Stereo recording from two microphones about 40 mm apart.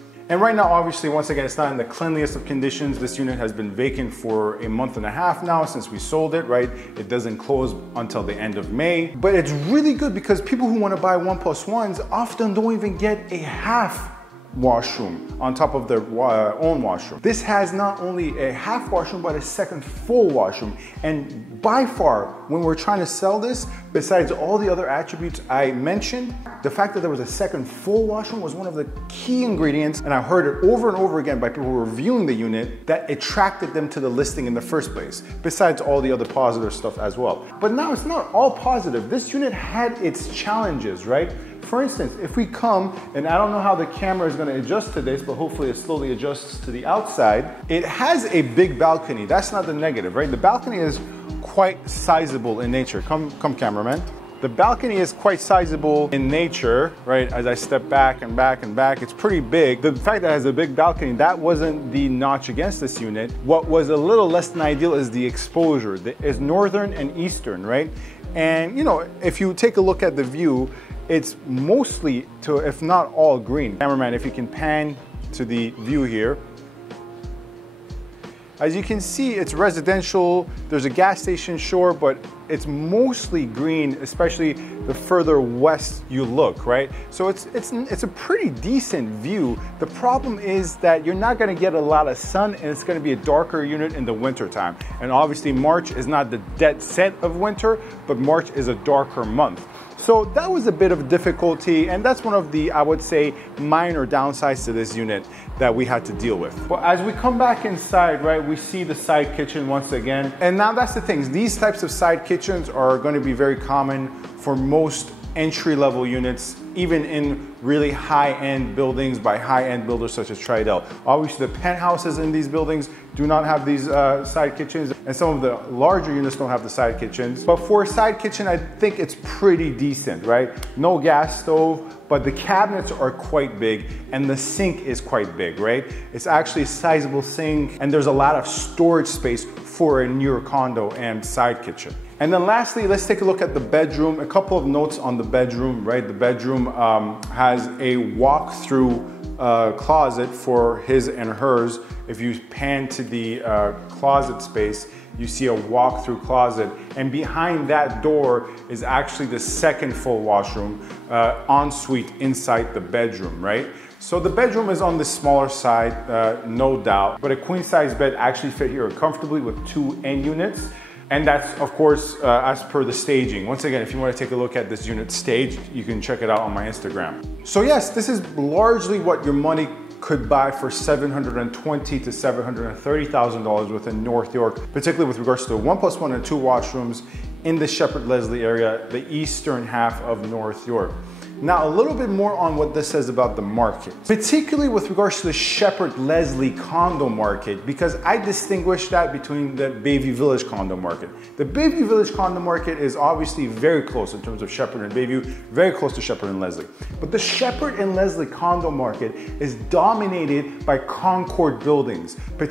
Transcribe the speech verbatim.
And right now, obviously, once again, it's not in the cleanliest of conditions. This unit has been vacant for a month and a half now since we sold it, right? It doesn't close until the end of May. But it's really good because people who want to buy one plus ones often don't even get a half washroom on top of their uh, own washroom. This has not only a half washroom, but a second full washroom. And by far, when we're trying to sell this, besides all the other attributes I mentioned, the fact that there was a second full washroom was one of the key ingredients, and I heard it over and over again by people who were reviewing the unit, that attracted them to the listing in the first place, besides all the other positive stuff as well. But now it's not all positive. This unit had its challenges, right? For instance, if we come, and I don't know how the camera is going to adjust to this, but hopefully it slowly adjusts to the outside. It has a big balcony. That's not the negative, right? The balcony is quite sizable in nature. Come, come cameraman. The balcony is quite sizable in nature, right? As I step back and back and back, it's pretty big. The fact that it has a big balcony, that wasn't the notch against this unit. What was a little less than ideal is the exposure. It's northern and eastern, right? And you know, if you take a look at the view, it's mostly to, if not all, green. Cameraman, if you can pan to the view here. As you can see, it's residential. There's a gas station, sure, but it's mostly green, especially the further west you look, right? So it's, it's, it's a pretty decent view. The problem is that you're not gonna get a lot of sun, and it's gonna be a darker unit in the winter time. And obviously March is not the dead set of winter, but March is a darker month. So that was a bit of difficulty, and that's one of the, I would say, minor downsides to this unit that we had to deal with. But as we come back inside, right, we see the side kitchen once again. And now that's the thing, these types of side kitchens are going to be very common for most entry-level units, even in really high-end buildings by high-end builders such as Tridel. Obviously, the penthouses in these buildings do not have these uh, side kitchens, and some of the larger units don't have the side kitchens. But for a side kitchen, I think it's pretty decent, right? No gas stove, but the cabinets are quite big, and the sink is quite big, right? It's actually a sizable sink, and there's a lot of storage space for a newer condo and side kitchen. And then lastly, let's take a look at the bedroom. A couple of notes on the bedroom, right? The bedroom um, has a walk-through uh, closet for his and hers. If you pan to the uh, closet space, you see a walk-through closet. And behind that door is actually the second full washroom, uh, ensuite inside the bedroom, right? So the bedroom is on the smaller side, uh, no doubt, but a queen-size bed actually fit here comfortably with two end units. And that's, of course, uh, as per the staging. Once again, if you want to take a look at this unit staged, you can check it out on my Instagram. So yes, this is largely what your money could buy for seven hundred twenty thousand to seven hundred thirty thousand dollars within North York, particularly with regards to the one plus one and two washrooms in the Sheppard Leslie area, the eastern half of North York. Now, a little bit more on what this says about the market, particularly with regards to the Sheppard Leslie condo market, because I distinguish that between the Bayview Village condo market. The Bayview Village condo market is obviously very close in terms of Sheppard and Bayview, very close to Sheppard and Leslie. But the Sheppard and Leslie condo market is dominated by Concord buildings,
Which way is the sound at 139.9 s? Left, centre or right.
Centre.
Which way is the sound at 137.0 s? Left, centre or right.
Left.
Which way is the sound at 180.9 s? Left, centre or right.
Centre.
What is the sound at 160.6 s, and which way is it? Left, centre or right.
Speech, centre.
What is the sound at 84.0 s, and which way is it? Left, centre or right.
Speech, left.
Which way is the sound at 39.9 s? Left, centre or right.
Centre.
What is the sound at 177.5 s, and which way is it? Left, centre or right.
Speech, centre.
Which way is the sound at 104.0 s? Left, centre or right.
Left.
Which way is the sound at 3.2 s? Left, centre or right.
Centre.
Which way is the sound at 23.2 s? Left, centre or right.
Centre.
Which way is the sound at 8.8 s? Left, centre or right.
Centre.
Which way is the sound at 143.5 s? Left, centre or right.
Centre.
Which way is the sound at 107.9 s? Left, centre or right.
Centre.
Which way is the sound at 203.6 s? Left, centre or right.
Centre.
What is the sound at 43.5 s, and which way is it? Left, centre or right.
A man's voice, left.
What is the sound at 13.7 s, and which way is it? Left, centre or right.
A woman's voice, left.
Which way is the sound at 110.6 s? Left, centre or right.
Left.